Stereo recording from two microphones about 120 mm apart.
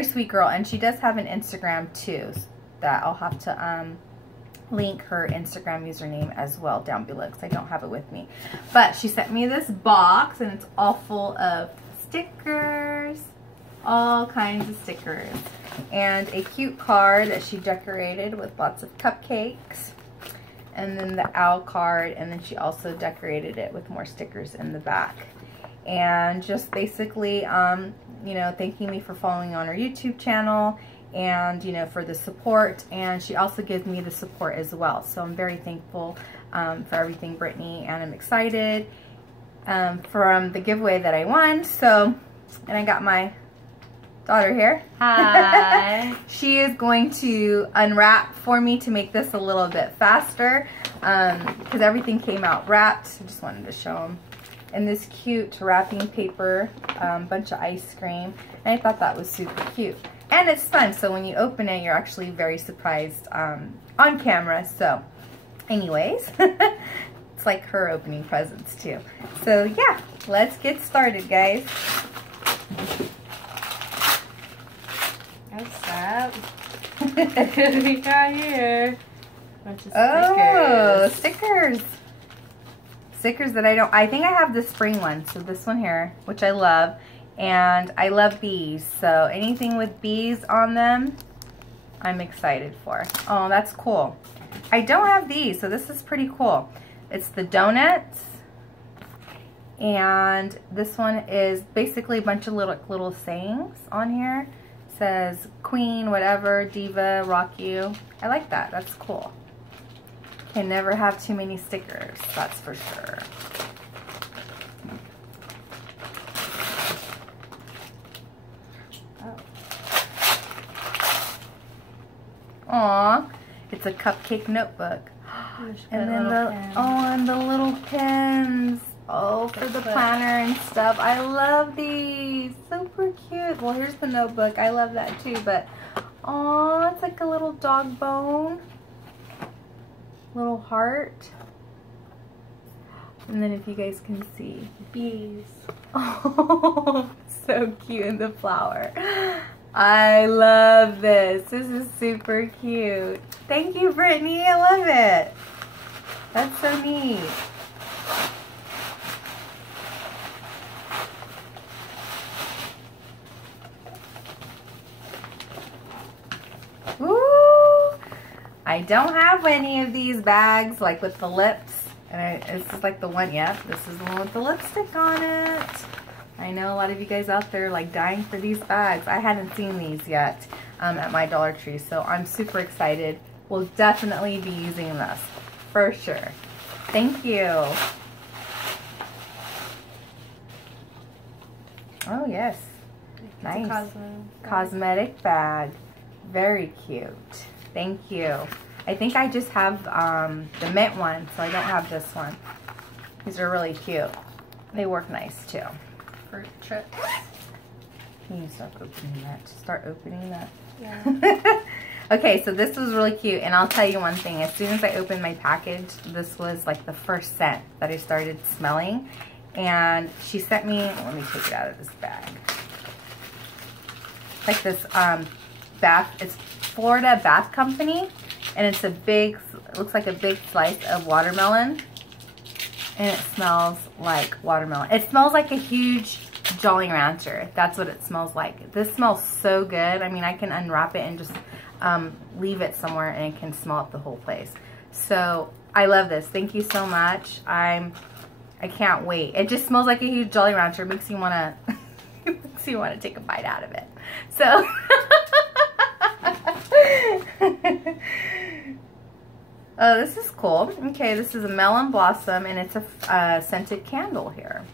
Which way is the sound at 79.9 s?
25° left (ahead or behind).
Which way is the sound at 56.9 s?
30° left (ahead or behind).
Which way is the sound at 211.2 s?
20° left (ahead or behind).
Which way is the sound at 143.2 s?
25° left (ahead or behind).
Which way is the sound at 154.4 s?
25° left (ahead or behind).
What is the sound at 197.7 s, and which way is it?
Speech, 15° left (ahead or behind).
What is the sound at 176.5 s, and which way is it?
Speech, 30° left (ahead or behind).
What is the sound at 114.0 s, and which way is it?
Typewriter, 20° right (ahead or behind).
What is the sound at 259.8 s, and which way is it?
A woman's voice, 20° left (ahead or behind).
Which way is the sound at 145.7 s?
25° left (ahead or behind).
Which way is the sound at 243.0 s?
20° left (ahead or behind).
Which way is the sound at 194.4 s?
20° left (ahead or behind).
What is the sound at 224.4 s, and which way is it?
A woman's voice, 20° left (ahead or behind).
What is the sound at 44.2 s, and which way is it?
A woman's voice, 25° left (ahead or behind).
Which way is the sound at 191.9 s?
20° left (ahead or behind).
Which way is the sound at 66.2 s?
25° left (ahead or behind).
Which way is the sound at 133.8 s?
40° left (ahead or behind).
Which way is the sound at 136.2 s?
30° left (ahead or behind).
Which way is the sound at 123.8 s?
20° left (ahead or behind).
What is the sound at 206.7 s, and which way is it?
Speech, 25° right (ahead or behind).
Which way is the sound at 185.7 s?
20° left (ahead or behind).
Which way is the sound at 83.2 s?
25° left (ahead or behind).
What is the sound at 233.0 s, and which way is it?
A woman's voice, 20° left (ahead or behind).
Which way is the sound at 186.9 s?
25° left (ahead or behind).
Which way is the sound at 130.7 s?
25° left (ahead or behind).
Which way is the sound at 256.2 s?
30° left (ahead or behind).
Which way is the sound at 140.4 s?
25° left (ahead or behind).